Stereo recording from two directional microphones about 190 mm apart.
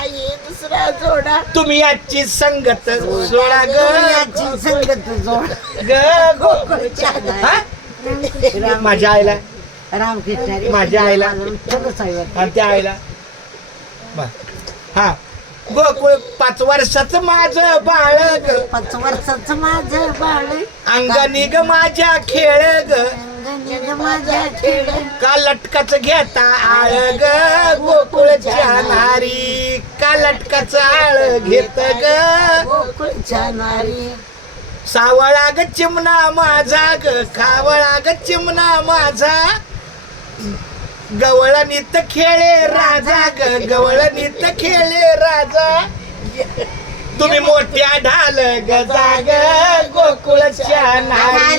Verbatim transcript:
दुसरा जोडा तुम्ही याची संगत सोडा ग याची संगत जोडा ग गोकुळच्या माझ्या आईला रामकृष्ण माझ्या आईला आणि त्या आईला हा गोकुळ पाच वर्षाचं माझं बाळ ग पाच वर्षाचं माझं बाळ अंगणी ग माझ्या खेळ ग माझ्या खेळ का लटकाच घेता आळ ग गोकुळच्या नारी का लटकाच आळ घेत ग गोकुळच्या नारी सावळा ग चिमणा माझा ग खावळा ग चिमणा माझा गवळणीत खेळे राजा ग गवळणीत खेळे राजा तुम्ही मोठ्या ढाल ग जाग गोकुळच्या नारी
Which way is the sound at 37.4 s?
40° right (ahead or behind).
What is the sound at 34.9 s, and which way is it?
Speech, 35° right (ahead or behind).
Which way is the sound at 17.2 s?
35° right (ahead or behind).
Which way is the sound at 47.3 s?
35° right (ahead or behind).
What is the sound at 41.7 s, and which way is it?
Speech, 35° right (ahead or behind).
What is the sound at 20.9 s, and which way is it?
Speech, 35° right (ahead or behind).